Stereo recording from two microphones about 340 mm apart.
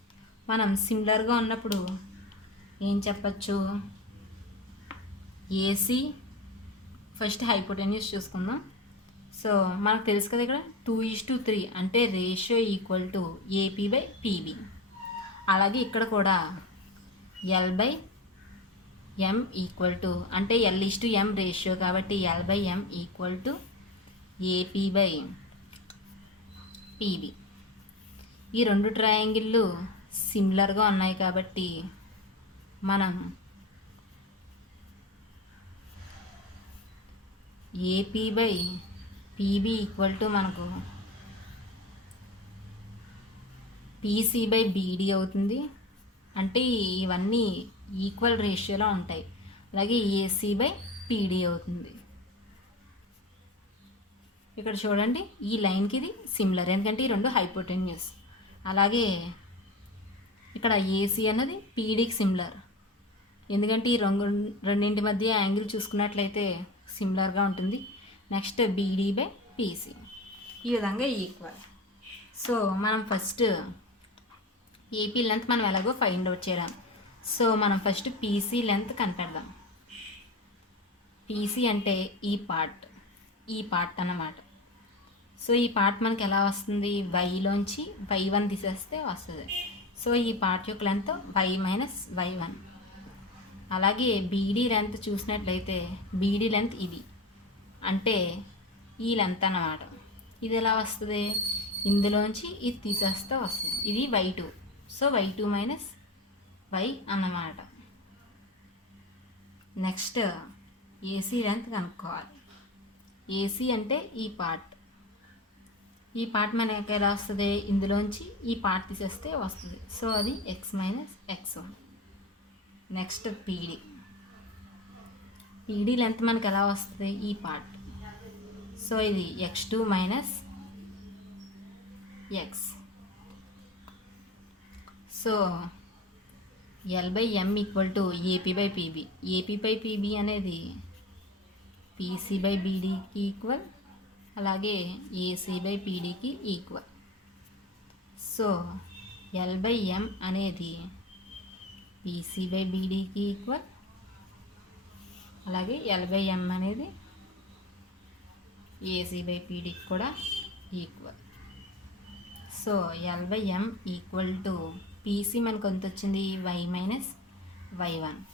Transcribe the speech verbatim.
మనం సిమిలర్గా ఉన్నప్పుడు ఏం చెప్పచ్చు? ఏసీ ఫస్ట్ హైపోటెన్యూస్ చూసుకుందాం. సో మనకు తెలుసు కదా ఇక్కడ టూ ఈజ్ టు త్రీ అంటే ratio equal to AP by PB. అలాగే ఇక్కడ కూడా L by M equal to అంటే L is to M ratio కాబట్టి L by M equal to AP by PB. ఈ రెండు ట్రయాంగిళ్ళు సిమిలర్గా ఉన్నాయి కాబట్టి మనం AP by PB equal to మనకు పీసీ బై బీడీ అవుతుంది. అంటే ఇవన్నీ ఈక్వల్ రేషియోలో ఉంటాయి. అలాగే ఏసీ బై పీడీ అవుతుంది. ఇక్కడ చూడండి ఈ లైన్కి ఇది సిమిలర్ ఎందుకంటే ఈ రెండు హైపోటెన్యూస్. అలాగే ఇక్కడ ఏసీ అన్నది పీడీకి సిమిలర్ ఎందుకంటే ఈ రెండు రెండింటి మధ్య యాంగిల్ చూసుకున్నట్లయితే సిమిలర్గా ఉంటుంది. నెక్స్ట్ బీడీ బై పీసీ ఈ విధంగా ఈక్వల్. సో మనం ఫస్ట్ ఏపీ లెంత్ మనం ఎలాగో ఫైండ్ అవుట్ చేయడం. సో మనం ఫస్ట్ పీసీ లెంత్ కనిపెడదాం. పీసీ అంటే ఈ పార్ట్ ఈ పార్ట్ అన్నమాట. సో ఈ పార్ట్ మనకి ఎలా వస్తుంది? వైలోంచి వై వన్ తీసేస్తే వస్తుంది. సో ఈ పార్ట్ యొక్క length y minus y one. అలాగే బీడీ లెంత్ చూసినట్లయితే బీడీ లెంత్ ఇది అంటే ఈ లెంత్ అన్నమాట. ఇది ఎలా వస్తుంది? ఇందులోంచి ఇది తీసేస్తే వస్తుంది. ఇది why two. So why two minus y అన్నమాట. నెక్స్ట్ ఏసీ లెంత్ కనుక్కోవాలి. ఏసీ అంటే ఈ పార్ట్ ఈ పార్ట్ మనకి ఎలా వస్తుంది? ఇందులోంచి ఈ పార్ట్ తీసేస్తే వస్తుంది. సో అది X minus X one. Next PD PD length మనకి ఎలా వస్తుంది? ఈ పార్ట్. సో ఇది X two minus X. So L by M equal to AP by PB. AP by PB అనేది పీసీ బై బీడీకి ఈక్వల్. అలాగే AC by పీడీకి equal. So L by ఎం అనేది PC by బీడీకి equal. అలాగే L by ఎం అనేది AC by పీడీకి కూడా equal. So L by M equal to PC మనకు ఎంత వచ్చింది? Y minus y one.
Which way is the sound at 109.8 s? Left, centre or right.
Centre.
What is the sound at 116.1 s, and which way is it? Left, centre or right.
A woman's voice, centre.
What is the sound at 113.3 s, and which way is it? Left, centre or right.
A woman's voice, centre.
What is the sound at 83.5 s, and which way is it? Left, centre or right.
Speech, centre.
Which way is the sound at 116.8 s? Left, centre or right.
Left.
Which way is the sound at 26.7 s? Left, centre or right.
Centre.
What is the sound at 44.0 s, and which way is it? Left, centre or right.
A woman's voice, centre.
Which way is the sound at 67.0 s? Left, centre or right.
Centre.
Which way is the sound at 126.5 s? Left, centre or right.
Left.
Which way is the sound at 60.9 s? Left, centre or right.
Centre.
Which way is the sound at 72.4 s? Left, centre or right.
Centre.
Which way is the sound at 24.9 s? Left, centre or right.
Centre.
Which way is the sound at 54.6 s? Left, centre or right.
Centre.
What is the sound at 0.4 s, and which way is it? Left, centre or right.
Speech, centre.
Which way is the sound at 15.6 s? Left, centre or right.
Centre.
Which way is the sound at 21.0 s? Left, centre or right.
Centre.